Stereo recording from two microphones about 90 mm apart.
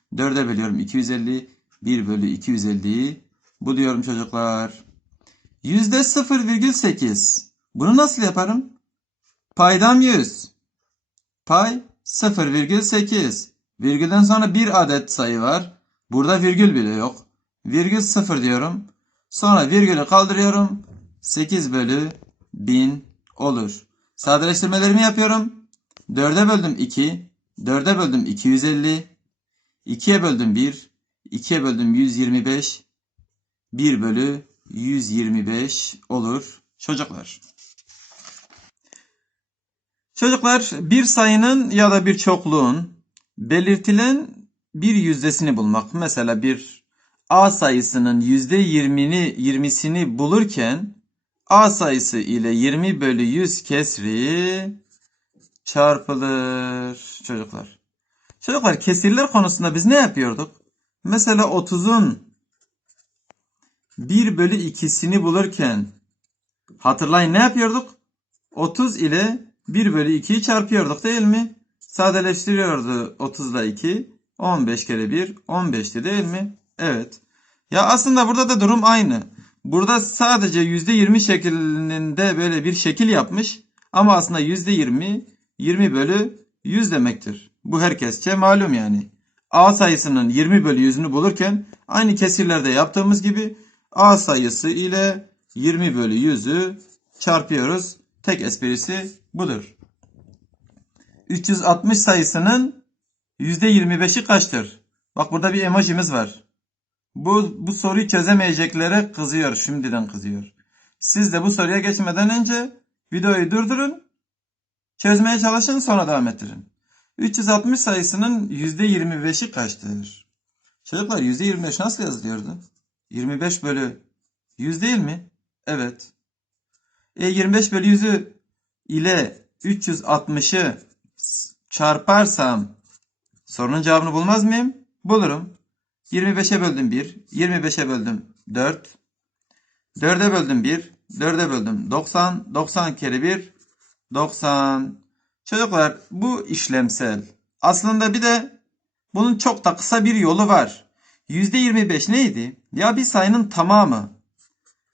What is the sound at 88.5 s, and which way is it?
A man's voice, 10° left (ahead or behind).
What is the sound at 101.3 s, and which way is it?
A man's voice, 35° left (ahead or behind).